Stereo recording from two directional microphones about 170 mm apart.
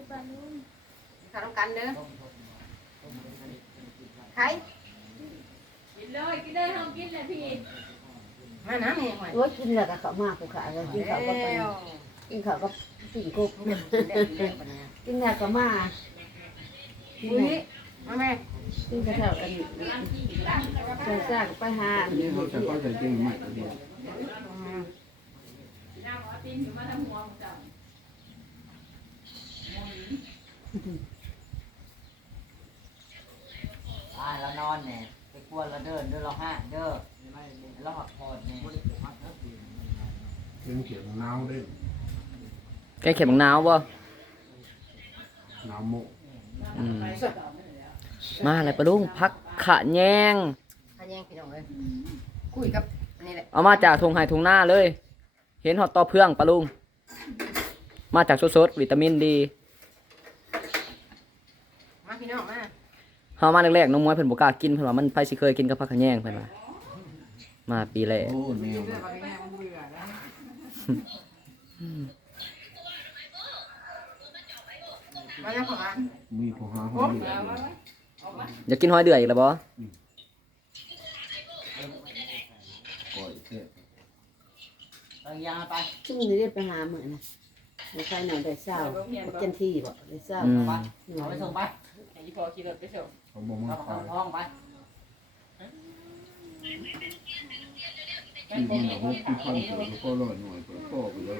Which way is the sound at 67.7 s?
15° right (ahead or behind).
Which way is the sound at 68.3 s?
25° right (ahead or behind).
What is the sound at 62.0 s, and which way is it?
Speech, 10° right (ahead or behind).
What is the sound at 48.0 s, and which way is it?
Speech, 5° right (ahead or behind).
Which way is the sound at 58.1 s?
10° right (ahead or behind).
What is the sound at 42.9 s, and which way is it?
Speech, 10° right (ahead or behind).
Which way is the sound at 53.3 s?
5° right (ahead or behind).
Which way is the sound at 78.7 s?
15° right (ahead or behind).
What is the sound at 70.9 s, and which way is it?
Speech, 10° right (ahead or behind).